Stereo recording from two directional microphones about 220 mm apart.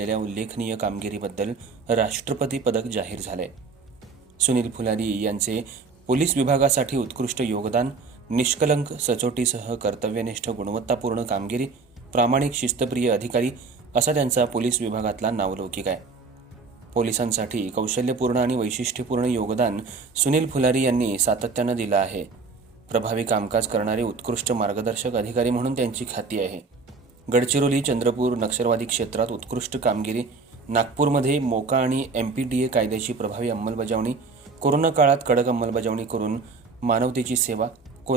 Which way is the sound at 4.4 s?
30° right (ahead or behind).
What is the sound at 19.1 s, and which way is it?
Speech, 30° right (ahead or behind).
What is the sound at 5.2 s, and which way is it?
Speech, 35° right (ahead or behind).